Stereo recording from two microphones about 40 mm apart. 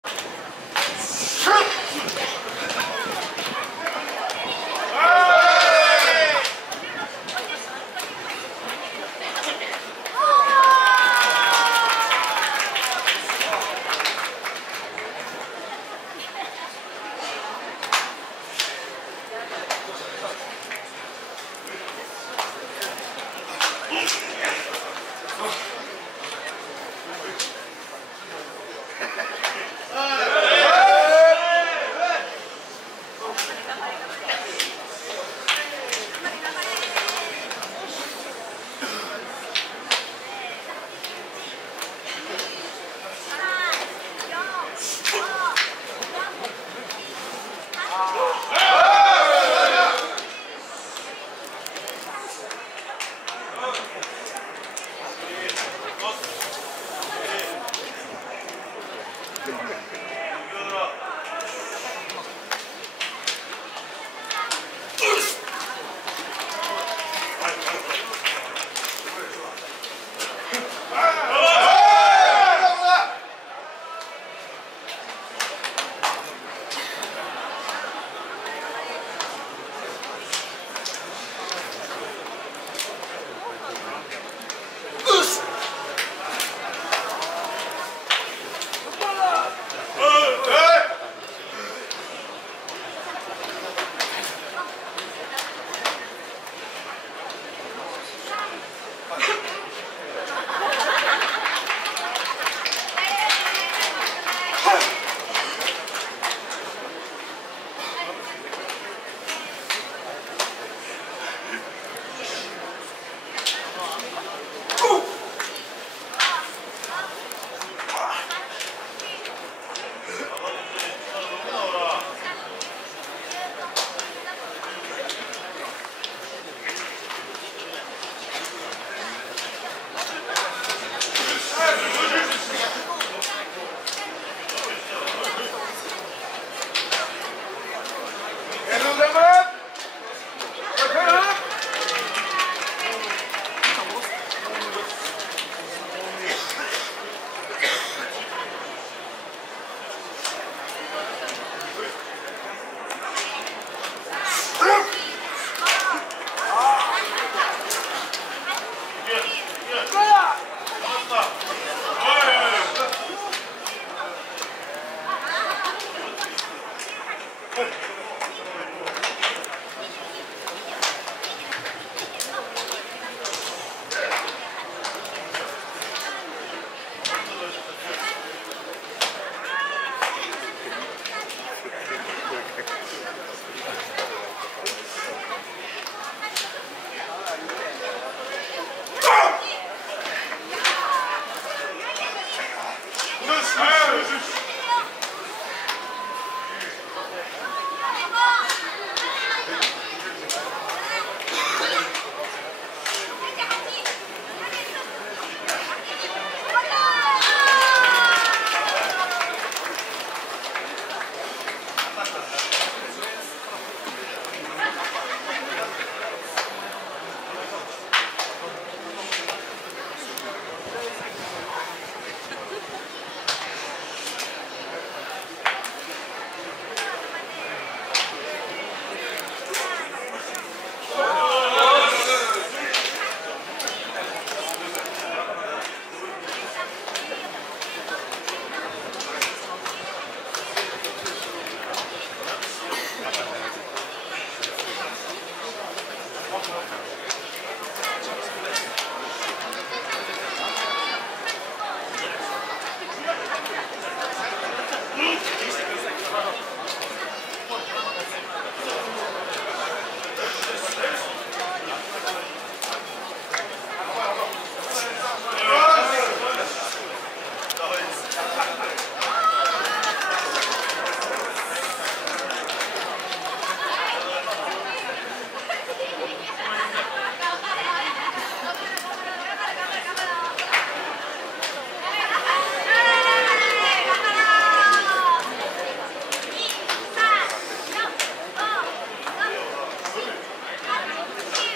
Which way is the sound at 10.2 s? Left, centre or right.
Right.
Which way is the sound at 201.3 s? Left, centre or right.
Centre.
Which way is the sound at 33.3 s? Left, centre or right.
Right.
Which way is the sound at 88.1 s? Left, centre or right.
Centre.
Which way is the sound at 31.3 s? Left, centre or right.
Centre.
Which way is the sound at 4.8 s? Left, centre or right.
Centre.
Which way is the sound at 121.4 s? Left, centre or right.
Left.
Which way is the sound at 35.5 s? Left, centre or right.
Centre.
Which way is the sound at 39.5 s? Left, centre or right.
Centre.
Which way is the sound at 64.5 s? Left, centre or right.
Centre.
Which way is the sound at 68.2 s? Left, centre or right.
Right.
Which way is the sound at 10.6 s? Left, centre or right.
Right.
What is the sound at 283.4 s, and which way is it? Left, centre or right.
Run, centre.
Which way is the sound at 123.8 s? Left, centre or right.
Left.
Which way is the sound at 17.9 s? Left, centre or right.
Centre.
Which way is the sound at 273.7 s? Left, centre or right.
Centre.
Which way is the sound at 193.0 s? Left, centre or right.
Centre.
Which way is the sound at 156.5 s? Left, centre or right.
Centre.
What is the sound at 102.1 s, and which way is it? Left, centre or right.
Run, right.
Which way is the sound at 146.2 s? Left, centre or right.
Centre.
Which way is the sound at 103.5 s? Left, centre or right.
Right.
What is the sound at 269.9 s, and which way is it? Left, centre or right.
Run, centre.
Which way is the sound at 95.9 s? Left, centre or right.
Centre.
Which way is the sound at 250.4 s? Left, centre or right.
Centre.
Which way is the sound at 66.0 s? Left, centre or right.
Right.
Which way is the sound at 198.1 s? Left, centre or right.
Right.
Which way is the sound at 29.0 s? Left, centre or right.
Right.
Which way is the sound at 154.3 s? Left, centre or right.
Centre.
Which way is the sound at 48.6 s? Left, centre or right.
Centre.